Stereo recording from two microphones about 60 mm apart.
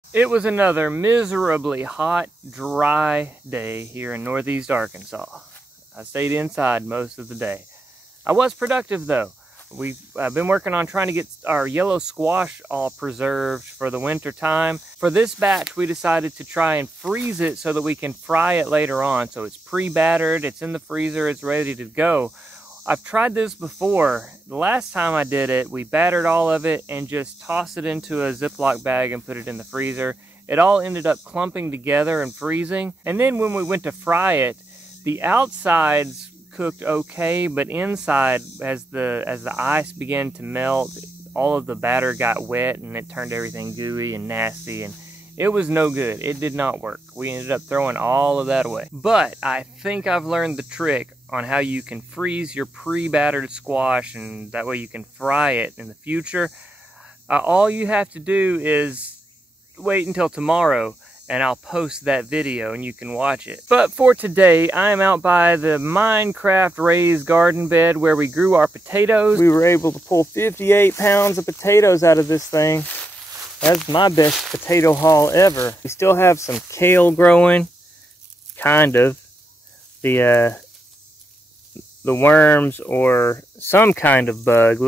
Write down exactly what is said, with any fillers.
It was another miserably hot, dry day here in Northeast Arkansas. I stayed inside most of the day. I was productive though. We've uh, been working on trying to get our yellow squash all preserved for the winter time. For this batch, we decided to try and freeze it so that we can fry it later on. So it's pre-battered, it's in the freezer, it's ready to go. I've tried this before. The last time I did it, we battered all of it and just tossed it into a Ziploc bag and put it in the freezer. It all ended up clumping together and freezing. And then when we went to fry it, the outsides cooked okay, but inside, as the as the ice began to melt, all of the batter got wet and it turned everything gooey and nasty, and it was no good. It did not work. We ended up throwing all of that away. But I think I've learned the trick on how you can freeze your pre-battered squash, and that way you can fry it in the future. Uh, all you have to do is wait until tomorrow and I'll post that video and you can watch it. But for today, I am out by the Minecraft raised garden bed where we grew our potatoes. We were able to pull fifty-eight pounds of potatoes out of this thing. That's my best potato haul ever. We still have some kale growing, kind of. The, uh, the worms or some kind of bug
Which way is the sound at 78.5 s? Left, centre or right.
Left.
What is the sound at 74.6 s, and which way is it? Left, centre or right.
Speech, left.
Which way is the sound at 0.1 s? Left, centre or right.
Right.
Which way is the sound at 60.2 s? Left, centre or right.
Centre.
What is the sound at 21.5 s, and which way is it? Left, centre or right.
Speech, right.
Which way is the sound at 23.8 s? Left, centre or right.
Right.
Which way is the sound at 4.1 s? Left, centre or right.
Right.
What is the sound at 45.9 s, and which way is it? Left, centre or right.
Speech, right.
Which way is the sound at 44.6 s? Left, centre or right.
Right.